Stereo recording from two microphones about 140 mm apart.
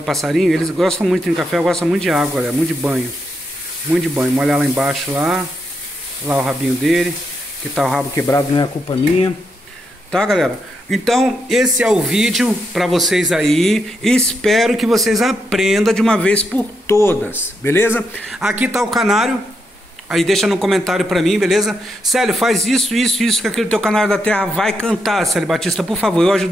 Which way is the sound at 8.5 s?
40° left (ahead or behind).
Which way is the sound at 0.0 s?
Centre (ahead or behind).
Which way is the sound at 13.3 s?
Centre (ahead or behind).